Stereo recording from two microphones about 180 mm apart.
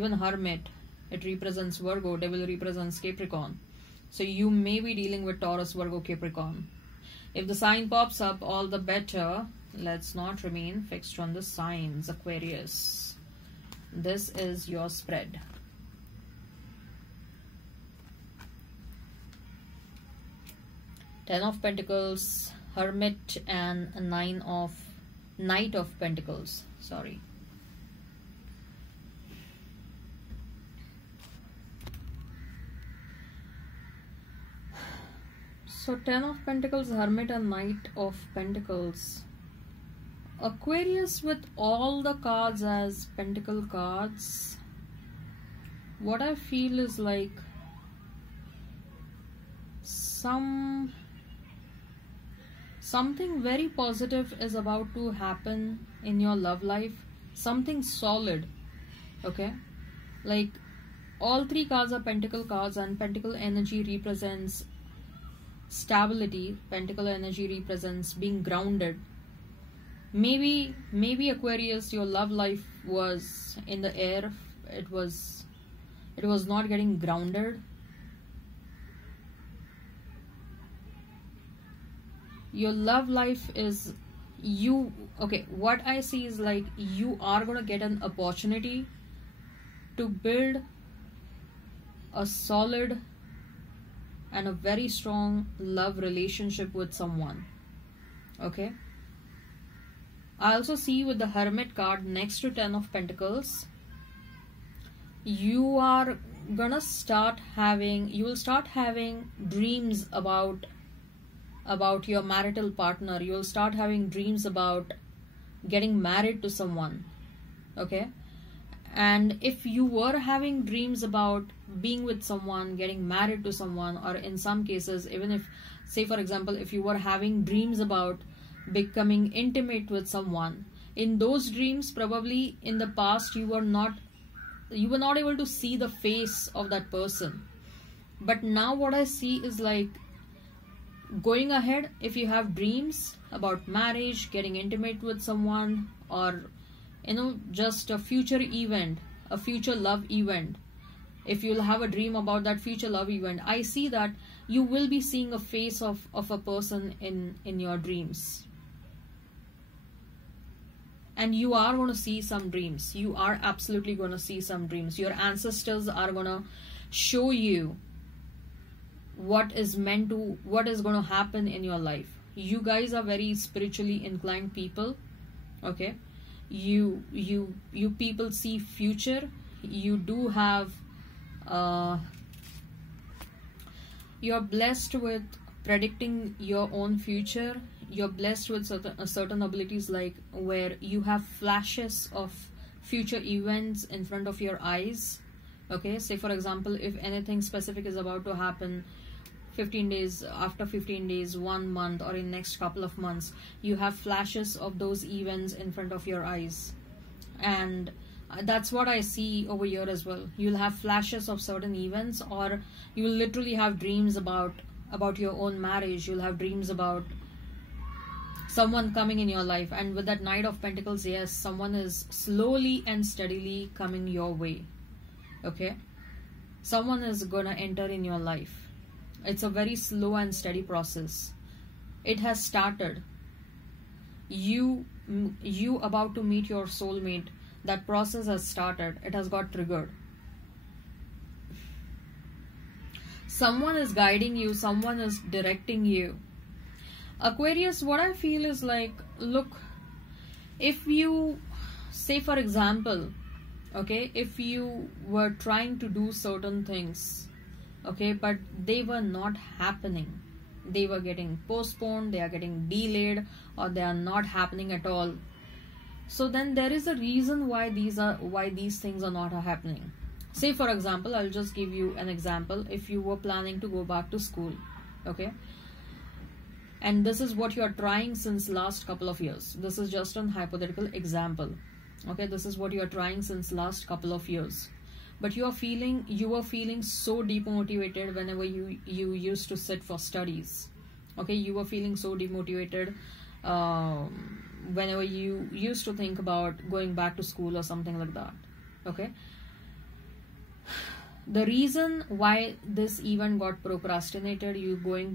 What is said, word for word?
Even Hermit, it represents Virgo, Devil represents Capricorn. So you may be dealing with Taurus, Virgo, Capricorn. If the sign pops up, all the better. Let's not remain fixed on the signs. Aquarius, this is your spread. Ten of Pentacles, Hermit, and Nine of Knight of Pentacles. Sorry. So Ten of Pentacles, Hermit, and Knight of Pentacles. Aquarius with all the cards as Pentacle cards. What I feel is like some something very positive is about to happen in your love life. Something solid. Okay? Like all three cards are Pentacle cards, and Pentacle energy represents stability. Pentacle energy represents being grounded. Maybe, maybe Aquarius, your love life was in the air. It was, it was not getting grounded. Your love life is you. Okay, what I see is like you are gonna get an opportunity to build a solid and a very strong love relationship with someone. Okay. I also see with the Hermit card next to Ten of Pentacles, you are gonna start having, you will start having dreams about, about your marital partner. You will start having dreams about getting married to someone. Okay. And if you were having dreams about being with someone, getting married to someone, or in some cases, even if, say for example, if you were having dreams about becoming intimate with someone, in those dreams probably in the past you were not you were not able to see the face of that person. But now what I see is like going ahead, if you have dreams about marriage, getting intimate with someone, or you know, just a future event, a future love event, if you'll have a dream about that future love event, I see that you will be seeing a face of, of a person in, in your dreams. And you are going to see some dreams. You are absolutely going to see some dreams. Your ancestors are going to show you what is meant to, what is going to happen in your life. You guys are very spiritually inclined people. Okay. You, you, you people see future. You do have, uh, you're blessed with predicting your own future. You're blessed with certain, uh, certain abilities, like where you have flashes of future events in front of your eyes. Okay, say for example, if anything specific is about to happen fifteen days, after fifteen days, one month, or in next couple of months, you have flashes of those events in front of your eyes. And that's what I see over here as well. You'll have flashes of certain events, or you will literally have dreams about about your own marriage. You'll have dreams about someone coming in your life. And with that Knight of Pentacles, yes, someone is slowly and steadily coming your way. Okay, someone is gonna enter in your life. It's a very slow and steady process. It has started. You you about to meet your soulmate. That process has started. It has got triggered. Someone is guiding you. Someone is directing you. Aquarius, what I feel is like, look, if you, say for example, okay, if you were trying to do certain things, okay, but they were not happening, they were getting postponed, they are getting delayed, or they are not happening at all, so then there is a reason why these are why these things are not happening. Say for example, I'll just give you an example. If you were planning to go back to school, okay, and this is what you are trying since last couple of years. This is just an hypothetical example. Okay, this is what you are trying since last couple of years. But you are feeling, you were feeling so demotivated whenever you, you used to sit for studies. Okay, you were feeling so demotivated um, whenever you used to think about going back to school or something like that. Okay. The reason why this event got procrastinated, you going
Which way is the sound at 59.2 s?
30° left (ahead or behind).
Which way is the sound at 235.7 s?
30° left (ahead or behind).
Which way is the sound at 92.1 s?
30° left (ahead or behind).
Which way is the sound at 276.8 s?
30° left (ahead or behind).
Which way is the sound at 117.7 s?
30° left (ahead or behind).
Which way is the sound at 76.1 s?
30° left (ahead or behind).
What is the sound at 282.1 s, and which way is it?
Speech, 35° left (ahead or behind).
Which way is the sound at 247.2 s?
30° left (ahead or behind).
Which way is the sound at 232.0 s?
30° left (ahead or behind).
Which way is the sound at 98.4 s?
30° left (ahead or behind).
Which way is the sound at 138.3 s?
30° left (ahead or behind).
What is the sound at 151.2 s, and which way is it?
A woman's voice, 30° left (ahead or behind).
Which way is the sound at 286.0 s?
30° left (ahead or behind).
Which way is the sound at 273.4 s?
30° left (ahead or behind).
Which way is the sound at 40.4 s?
30° left (ahead or behind).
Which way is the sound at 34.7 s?
30° left (ahead or behind).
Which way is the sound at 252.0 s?
30° left (ahead or behind).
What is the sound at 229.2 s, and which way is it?
A woman's voice, 30° left (ahead or behind).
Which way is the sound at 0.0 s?
30° left (ahead or behind).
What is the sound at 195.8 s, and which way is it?
A woman's voice, 30° left (ahead or behind).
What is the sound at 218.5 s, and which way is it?
A woman's voice, 30° left (ahead or behind).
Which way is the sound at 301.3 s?
30° left (ahead or behind).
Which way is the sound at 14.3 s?
30° left (ahead or behind).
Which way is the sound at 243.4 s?
30° left (ahead or behind).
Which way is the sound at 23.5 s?
30° left (ahead or behind).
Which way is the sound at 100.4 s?
30° left (ahead or behind).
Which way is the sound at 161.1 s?
30° left (ahead or behind).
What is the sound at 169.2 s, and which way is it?
Speech, 30° left (ahead or behind).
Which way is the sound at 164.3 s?
35° left (ahead or behind).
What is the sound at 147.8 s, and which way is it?
A woman's voice, 30° left (ahead or behind).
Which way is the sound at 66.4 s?
30° left (ahead or behind).